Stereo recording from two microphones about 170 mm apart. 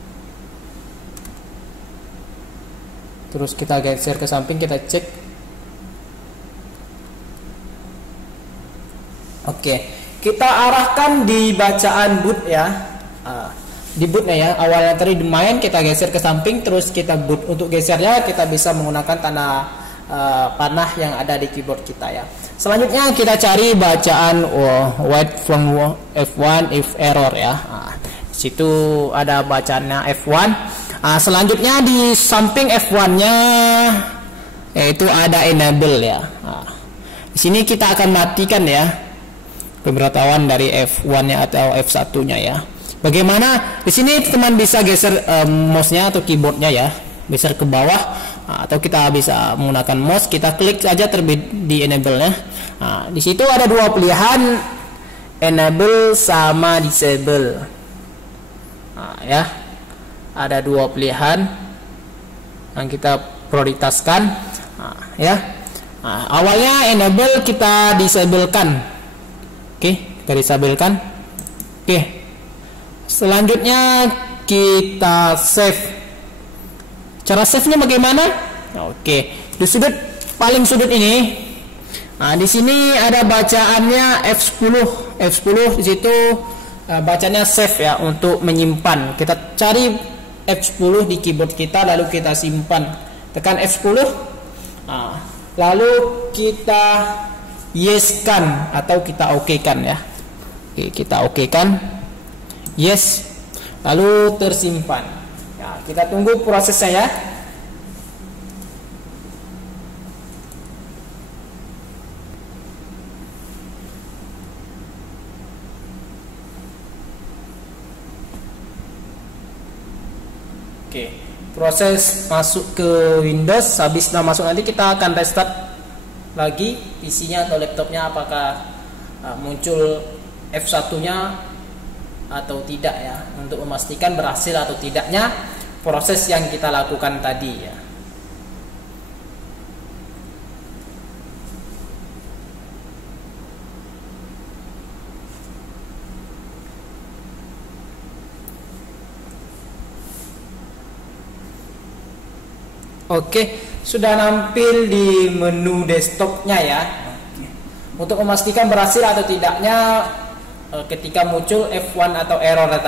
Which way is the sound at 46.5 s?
35° left (ahead or behind).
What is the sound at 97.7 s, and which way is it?
A man's voice, 45° left (ahead or behind).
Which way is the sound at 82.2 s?
80° left.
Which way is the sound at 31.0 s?
20° left (ahead or behind).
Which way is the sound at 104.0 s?
20° left (ahead or behind).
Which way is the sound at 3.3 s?
25° left (ahead or behind).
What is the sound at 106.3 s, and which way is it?
A woman's voice, 10° left (ahead or behind).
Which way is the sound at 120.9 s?
10° left (ahead or behind).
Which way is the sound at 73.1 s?
35° left (ahead or behind).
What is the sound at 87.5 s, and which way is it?
A woman's voice, 10° left (ahead or behind).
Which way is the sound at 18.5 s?
20° left (ahead or behind).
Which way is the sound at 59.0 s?
10° left (ahead or behind).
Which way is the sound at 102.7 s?
35° left (ahead or behind).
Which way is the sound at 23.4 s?
30° left (ahead or behind).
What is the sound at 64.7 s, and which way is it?
Speech, 15° left (ahead or behind).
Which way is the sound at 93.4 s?
40° left (ahead or behind).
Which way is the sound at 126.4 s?
10° left (ahead or behind).